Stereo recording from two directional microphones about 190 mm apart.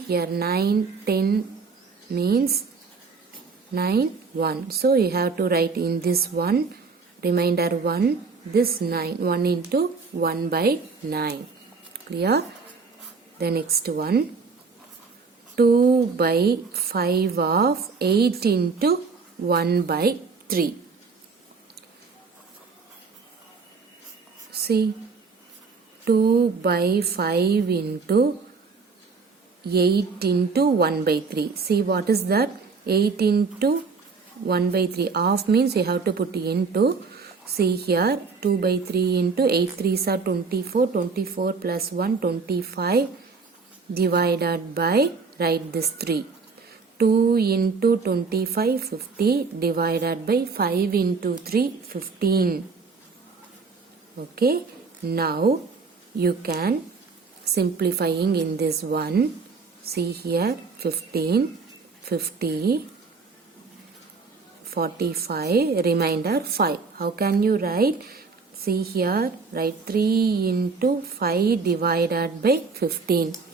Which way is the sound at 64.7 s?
55° right (ahead or behind).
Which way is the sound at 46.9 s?
55° right (ahead or behind).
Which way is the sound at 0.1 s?
55° right (ahead or behind).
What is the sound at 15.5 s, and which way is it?
A woman's voice, 55° right (ahead or behind).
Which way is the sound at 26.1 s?
55° right (ahead or behind).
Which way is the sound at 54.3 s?
55° right (ahead or behind).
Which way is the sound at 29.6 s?
55° right (ahead or behind).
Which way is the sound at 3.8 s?
55° right (ahead or behind).